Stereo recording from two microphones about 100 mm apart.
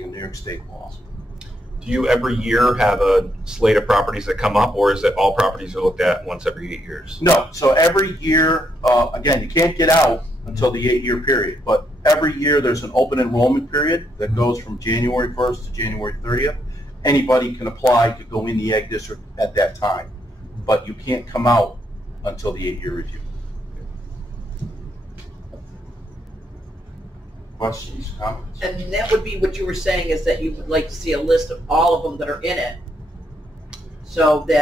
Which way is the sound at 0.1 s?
40° left (ahead or behind).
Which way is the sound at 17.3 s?
40° left (ahead or behind).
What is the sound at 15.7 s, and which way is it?
Speech, 40° left (ahead or behind).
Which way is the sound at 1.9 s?
5° right (ahead or behind).